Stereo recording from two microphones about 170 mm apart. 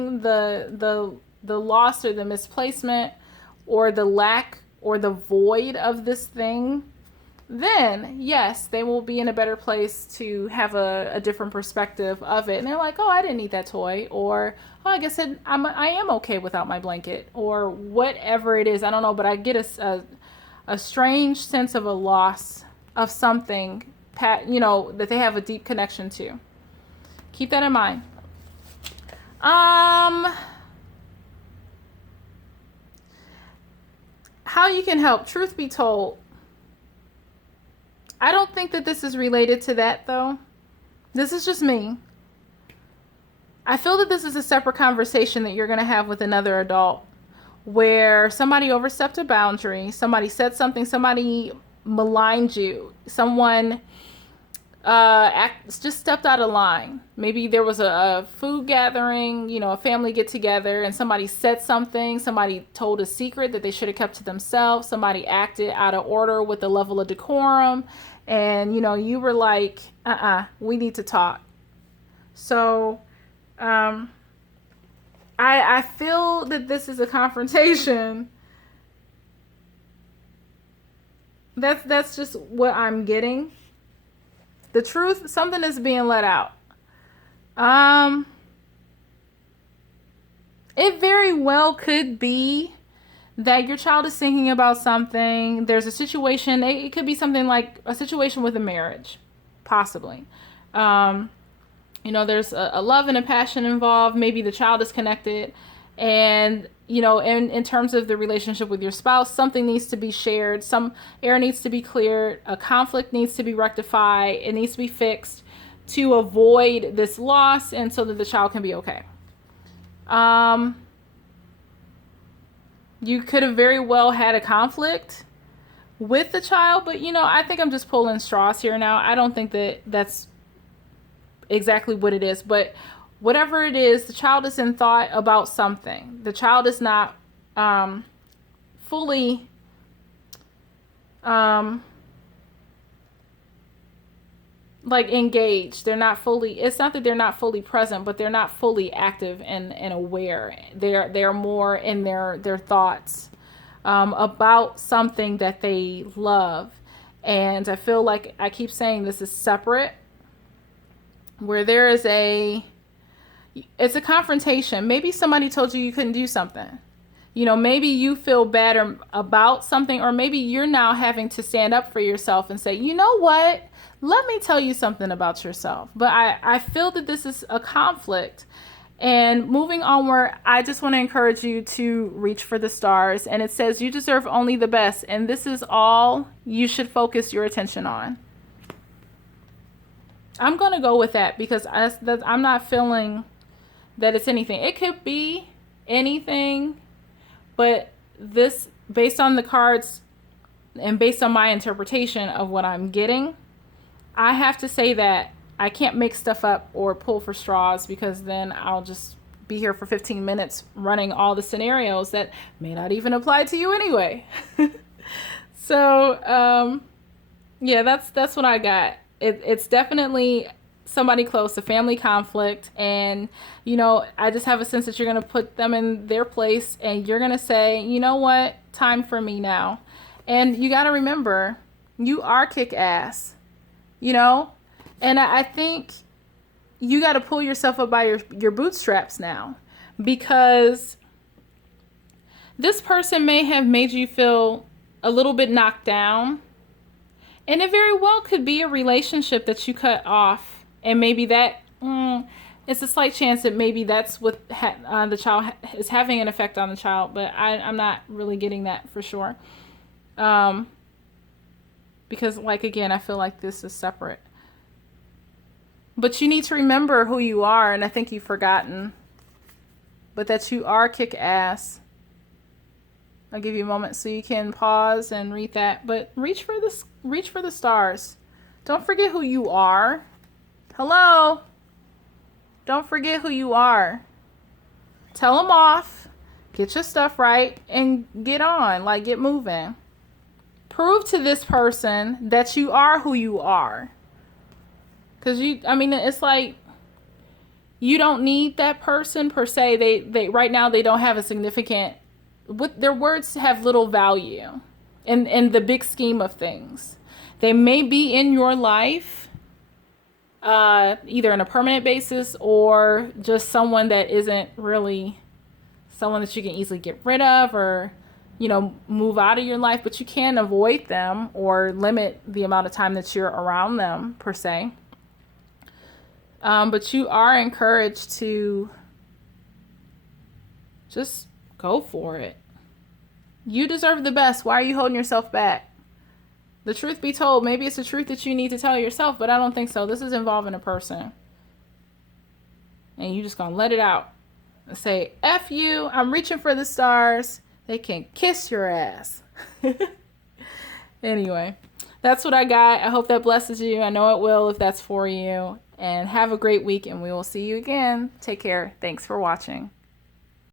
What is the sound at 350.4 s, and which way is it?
Speech, 20° left (ahead or behind).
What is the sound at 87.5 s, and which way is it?
A woman's voice, 20° left (ahead or behind).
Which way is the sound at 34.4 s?
20° left (ahead or behind).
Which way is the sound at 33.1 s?
20° left (ahead or behind).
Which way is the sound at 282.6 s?
10° left (ahead or behind).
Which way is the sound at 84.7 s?
15° left (ahead or behind).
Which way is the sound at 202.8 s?
25° left (ahead or behind).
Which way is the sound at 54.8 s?
25° left (ahead or behind).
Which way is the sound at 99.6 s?
20° left (ahead or behind).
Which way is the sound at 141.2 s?
20° left (ahead or behind).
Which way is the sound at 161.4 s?
25° left (ahead or behind).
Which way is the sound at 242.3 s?
30° left (ahead or behind).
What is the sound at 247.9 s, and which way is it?
Speech, 40° left (ahead or behind).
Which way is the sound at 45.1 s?
20° left (ahead or behind).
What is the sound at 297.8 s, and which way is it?
A woman's voice, 30° left (ahead or behind).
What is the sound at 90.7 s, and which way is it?
Speech, 20° left (ahead or behind).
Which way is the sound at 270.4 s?
20° left (ahead or behind).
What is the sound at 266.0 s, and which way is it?
Speech, 30° left (ahead or behind).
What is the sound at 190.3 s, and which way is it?
A woman's voice, 25° left (ahead or behind).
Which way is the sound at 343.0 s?
30° left (ahead or behind).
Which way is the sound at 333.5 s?
25° left (ahead or behind).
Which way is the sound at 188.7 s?
10° right (ahead or behind).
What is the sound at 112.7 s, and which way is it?
Speech, 25° left (ahead or behind).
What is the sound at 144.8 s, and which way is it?
Speech, 25° left (ahead or behind).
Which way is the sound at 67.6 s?
25° left (ahead or behind).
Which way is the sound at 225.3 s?
30° left (ahead or behind).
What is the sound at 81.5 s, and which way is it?
A woman's voice, 20° left (ahead or behind).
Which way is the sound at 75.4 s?
10° left (ahead or behind).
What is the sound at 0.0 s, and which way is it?
A woman's voice, 20° left (ahead or behind).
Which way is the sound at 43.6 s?
20° left (ahead or behind).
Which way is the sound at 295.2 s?
25° left (ahead or behind).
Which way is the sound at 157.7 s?
25° left (ahead or behind).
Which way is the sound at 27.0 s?
25° left (ahead or behind).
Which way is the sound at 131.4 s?
30° left (ahead or behind).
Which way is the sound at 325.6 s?
25° left (ahead or behind).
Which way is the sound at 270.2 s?
15° left (ahead or behind).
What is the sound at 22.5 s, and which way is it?
A woman's voice, 20° left (ahead or behind).